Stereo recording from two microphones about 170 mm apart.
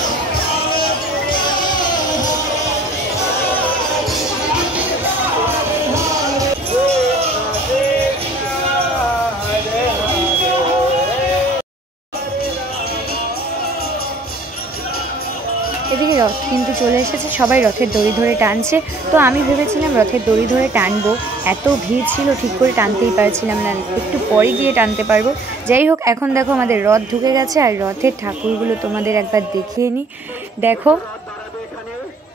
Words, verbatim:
এদিকে রথ কিন্তু চলে এসেছে, সবাই রথের দড়ি ধরে টানছে। তো আমি ভেবেছিলাম রথের দড়ি ধরে টানবো, এত ভিড় ছিল ঠিক করে টানতেই পারছিলাম না, একটু পরে গিয়ে টানতে পারবো। যাই হোক, এখন দেখো আমাদের রথ ঢুকে গেছে, আর রথের ঠাকুরগুলো তোমাদের একবার দেখিয়ে নিই। দেখো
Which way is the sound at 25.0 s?
10° right (ahead or behind).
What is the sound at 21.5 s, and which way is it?
A woman's voice, 15° right (ahead or behind).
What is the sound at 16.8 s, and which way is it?
A woman's voice, 15° right (ahead or behind).